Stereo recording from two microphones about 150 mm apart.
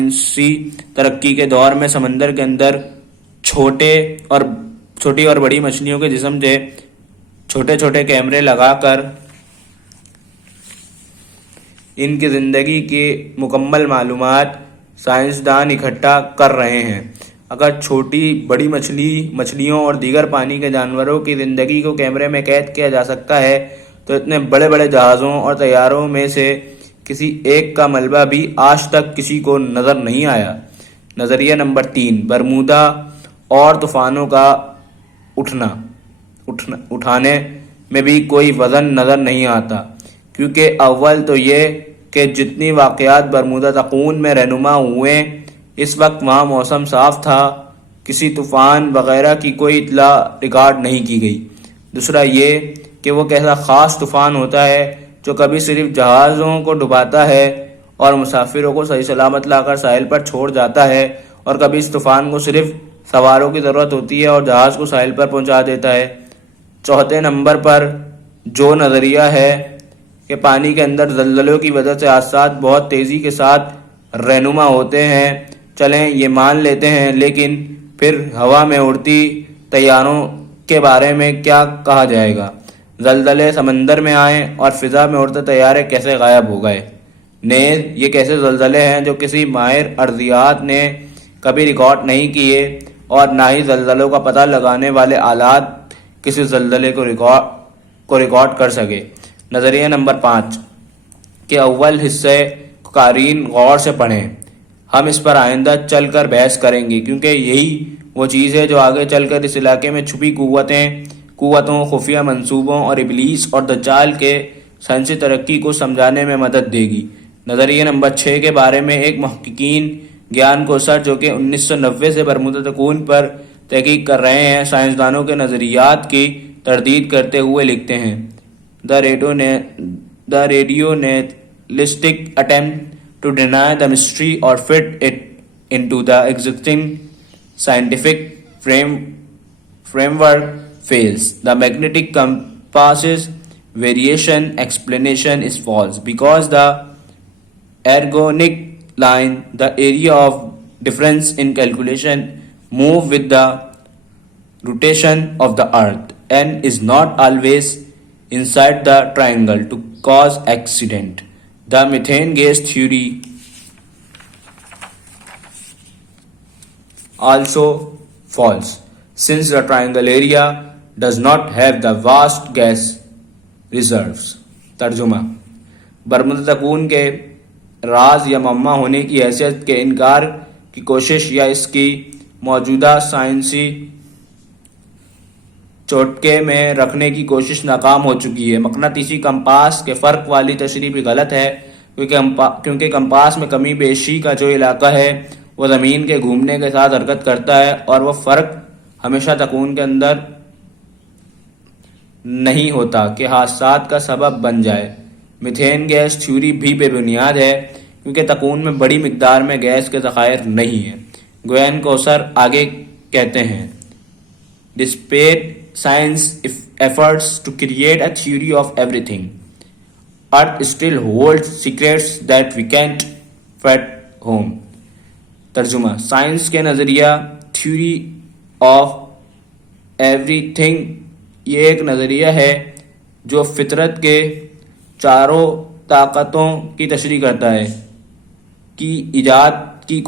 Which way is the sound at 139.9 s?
30° right (ahead or behind).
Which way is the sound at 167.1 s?
25° right (ahead or behind).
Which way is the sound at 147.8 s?
35° right (ahead or behind).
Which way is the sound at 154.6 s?
35° right (ahead or behind).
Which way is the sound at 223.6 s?
30° right (ahead or behind).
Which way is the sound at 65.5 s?
20° right (ahead or behind).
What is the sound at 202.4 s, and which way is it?
A man's voice, 30° right (ahead or behind).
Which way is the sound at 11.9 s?
20° right (ahead or behind).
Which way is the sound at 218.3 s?
25° right (ahead or behind).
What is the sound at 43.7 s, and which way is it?
A man's voice, 20° right (ahead or behind).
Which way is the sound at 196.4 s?
30° right (ahead or behind).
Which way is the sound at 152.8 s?
30° right (ahead or behind).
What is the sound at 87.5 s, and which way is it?
A man's voice, 25° right (ahead or behind).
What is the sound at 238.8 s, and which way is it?
A man's voice, 30° right (ahead or behind).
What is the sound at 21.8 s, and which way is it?
A man's voice, 20° right (ahead or behind).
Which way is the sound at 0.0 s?
35° right (ahead or behind).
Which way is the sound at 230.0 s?
30° right (ahead or behind).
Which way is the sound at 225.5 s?
25° right (ahead or behind).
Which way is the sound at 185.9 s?
30° right (ahead or behind).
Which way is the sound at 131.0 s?
30° right (ahead or behind).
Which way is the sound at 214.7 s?
30° right (ahead or behind).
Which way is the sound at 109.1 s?
25° right (ahead or behind).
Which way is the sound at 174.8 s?
25° right (ahead or behind).